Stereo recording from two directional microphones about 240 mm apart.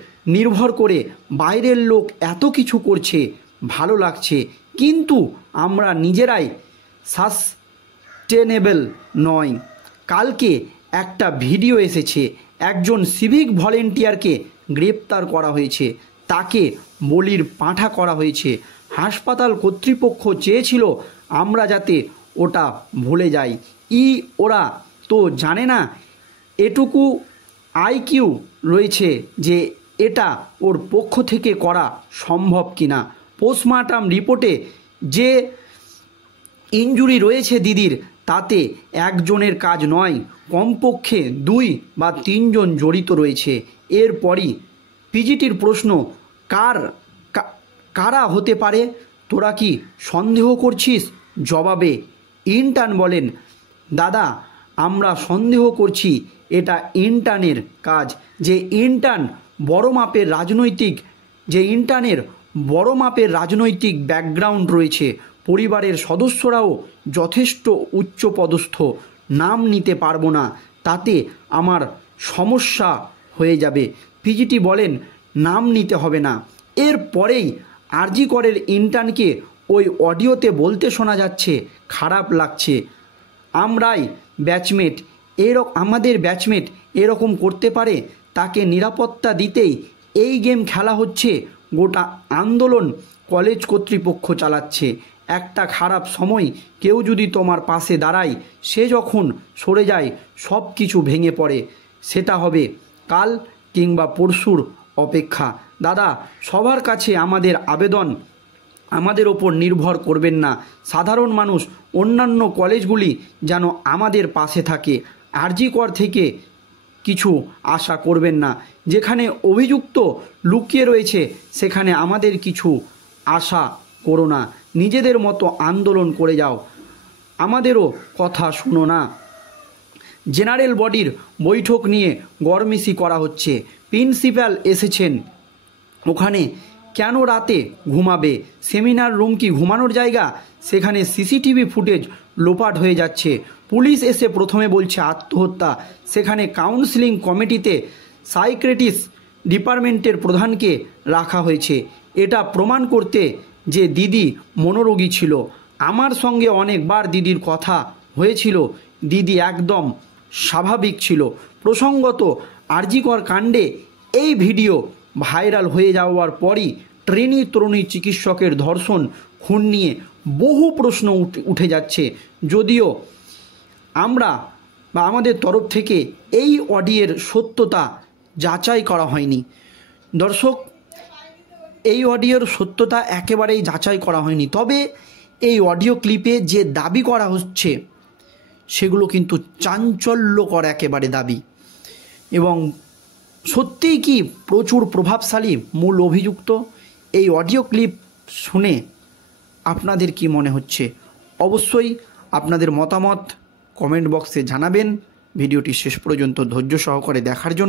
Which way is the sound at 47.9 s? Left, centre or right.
Right.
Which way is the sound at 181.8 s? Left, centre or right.
Right.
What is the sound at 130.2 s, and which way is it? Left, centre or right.
Speech, right.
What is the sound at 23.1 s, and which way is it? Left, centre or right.
Speech, right.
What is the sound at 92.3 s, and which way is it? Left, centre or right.
Speech, right.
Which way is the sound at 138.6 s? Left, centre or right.
Right.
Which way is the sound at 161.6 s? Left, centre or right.
Right.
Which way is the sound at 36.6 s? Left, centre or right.
Right.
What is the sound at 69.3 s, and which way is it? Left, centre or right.
Speech, right.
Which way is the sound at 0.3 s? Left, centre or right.
Right.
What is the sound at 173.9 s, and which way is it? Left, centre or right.
A man's voice, right.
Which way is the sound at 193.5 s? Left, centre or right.
Right.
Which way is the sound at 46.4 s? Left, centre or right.
Right.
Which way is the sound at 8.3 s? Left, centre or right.
Right.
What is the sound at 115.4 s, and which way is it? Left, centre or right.
Speech, right.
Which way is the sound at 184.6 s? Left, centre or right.
Right.